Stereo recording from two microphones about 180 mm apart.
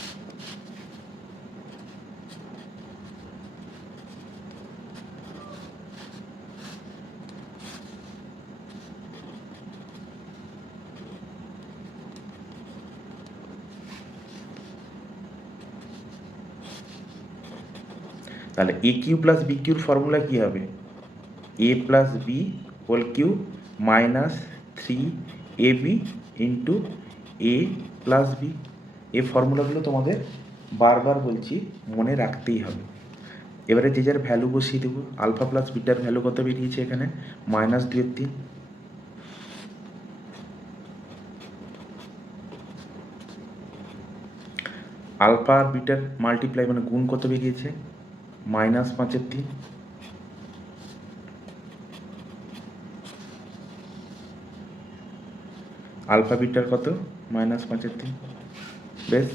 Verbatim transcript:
তাহলে এ Q plus B কিউর formula কী হবে? এ plus B whole Q minus three A B into A plus B. এই ফর্মুলাগুলো তোমাদের বারবার বলছি মনে রাখতেই হবে। এবারে যে যার ভ্যালু বসিয়ে দেবো। আলফা প্লাস বিটার ভ্যালু কত বেরিয়েছে এখানে? মাইনাস দুয়ের তিন। আলফা আর বিটার মাল্টিপ্লাই মানে গুণ কত বেরিয়েছে? মাইনাস পাঁচের তিন। আলফা বিটার কত? মাইনাস পাঁচের তিন। বেশ,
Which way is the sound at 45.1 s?
10° left (ahead or behind).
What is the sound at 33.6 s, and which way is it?
A man's voice, 15° left (ahead or behind).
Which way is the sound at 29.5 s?
25° left (ahead or behind).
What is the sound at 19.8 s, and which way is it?
A man's voice, 15° left (ahead or behind).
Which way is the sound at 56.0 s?
10° left (ahead or behind).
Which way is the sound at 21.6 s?
15° left (ahead or behind).